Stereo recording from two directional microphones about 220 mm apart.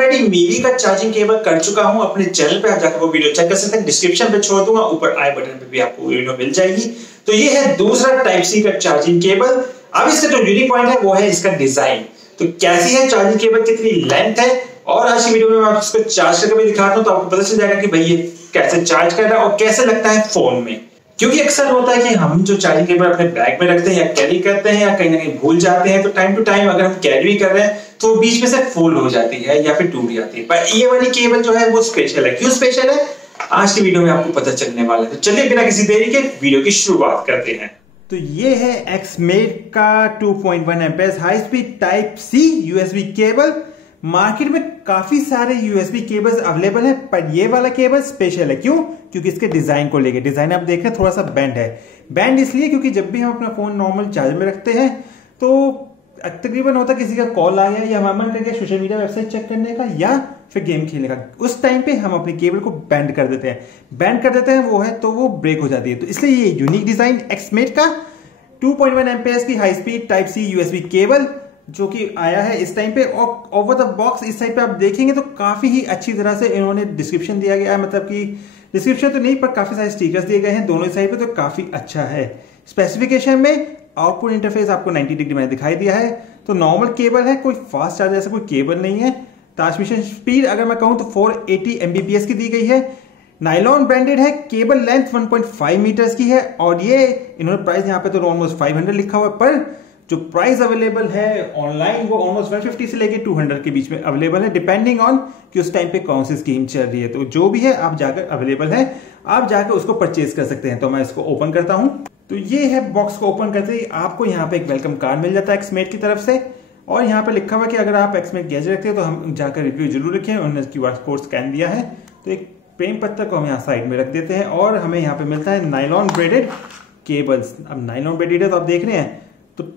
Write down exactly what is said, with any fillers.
मीवी का charging cable कर चुका हूं, अपने चैनल पे आप जाकर वो वीडियो चेक कर सकते हैं, डिस्क्रिप्शन पे छोड़ दूंगा, ऊपर आई बटन पे भी आपको वीडियो मिल जाएगी। तो ये है दूसरा टाइप सी का चार्जिंग केबल। अब इसका जो यूनिक पॉइंट है वो है इसका डिजाइन। तो कैसी है चार्जिंग केबल, कितनी लेंथ है, और आज की वीडियो में मैं आपको इसको चार्ज करके भी दिखाता हूं, तो आपको पता चल जाएगा कि भाई ये कैसे चार्ज कर रहा है और कैसे लगता है फोन में। क्योंकि अक्सर होता है कि हम जो चार्जिंग केबल अपने बैग में रखते हैं या कैरी करते हैं या कहीं ना कहीं भूल जाते हैं, तो टाइम टू टाइम अगर हम कैरी भी कर रहे हैं तो बीच में से फोल्ड हो जाती है या फिर टूट जाती है। पर ये वाली केबल जो है वो स्पेशल है। क्यों स्पेशल है, आज की वीडियो में आपको पता चलने वाला है। तो चलिए बिना किसी देरी के वीडियो की शुरुआत करते हैं। तो ये है एक्समेड का two point one ampere high speed type C USB cable. Market में काफी सारे यूएसबी केबल्स अवेलेबल है, पर ये वाला केबल स्पेशल है। क्यों? क्योंकि इसके डिजाइन को लेके, डिजाइन आप देख रहे हैं थोड़ा सा बेंड है। बेंड इसलिए क्योंकि जब भी हम अपना फोन नॉर्मल चार्ज में रखते हैं तो तकरीबन होता है किसी का कॉल आ गया या हमारा मन कर गया सोशल मीडिया वेबसाइट चेक करने का या फिर गेम खेलने का, उस टाइम पे हम अपनी केबल को बेंड कर देते हैं। बेंड कर देते हैं वो है तो वो ब्रेक हो जाती है। तो इसलिए ये यूनिक डिजाइन एक्समेड का टू पॉइंट वन एम्पेयर की high speed type C USB cable जो कि आया है इस टाइम पे। और ओवर द बॉक्स इस साइड पे आप देखेंगे तो काफी ही अच्छी तरह से इन्होंने डिस्क्रिप्शन दिया गया है, मतलब कि डिस्क्रिप्शन तो नहीं पर काफी सारे स्टिकर्स दिए गए हैं दोनों साइड पे, तो काफी अच्छा है। स्पेसिफिकेशन में आउटपुट इंटरफेस आपको नाइंटी डिग्री में दिखाई दिया है। तो नॉर्मल केबल है, कोई फास्ट चार्जर ऐसा कोई केबल नहीं है। ट्रांसमिशन स्पीड अगर मैं कहूं तो फोर एटी एमबीपीएस की दी गई है। नाइलॉन ब्रांडेड है। Cable length one point five metres की है। और ये इन्होंने प्राइस यहाँ पे तो ऑलमोस्ट फाइव हंड्रेड लिखा हुआ है, पर जो प्राइस अवेलेबल है ऑनलाइन वो ऑलमोस्ट वन फिफ्टी से लेके टू हंड्रेड के बीच में अवेलेबल है, डिपेंडिंग ऑन कि उस टाइम पे कौन सी स्कीम चल रही है। तो जो भी है आप जाकर अवेलेबल है, आप जाकर उसको परचेज कर सकते हैं। तो मैं इसको ओपन करता हूं। तो ये है बॉक्स को ओपन करते ही आपको यहाँ पे एक वेलकम कार्ड मिल जाता है एक्समेड की तरफ से, और यहाँ पे लिखा हुआ कि अगर आप एक्समेड गैजेट रखते हैं तो हम जाकर रिव्यू जरूर लिखें। उन्होंने क्यूआर कोड स्कैन दिया है। तो एक प्रेम पत्र को हम यहाँ साइड में रख देते हैं और हमें यहाँ पे मिलता है नाइलॉन ब्रेडेड केबल्स। अब नाइलॉन ब्रेडेड है तो आप देख रहे हैं, तो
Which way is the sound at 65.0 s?
45° left (ahead or behind).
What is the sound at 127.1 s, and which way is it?
Speech, 45° left (ahead or behind).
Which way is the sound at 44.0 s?
45° left (ahead or behind).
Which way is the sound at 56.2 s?
35° left (ahead or behind).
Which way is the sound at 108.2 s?
45° left (ahead or behind).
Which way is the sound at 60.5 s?
45° left (ahead or behind).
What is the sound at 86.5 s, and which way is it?
Speech, 45° left (ahead or behind).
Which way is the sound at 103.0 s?
45° left (ahead or behind).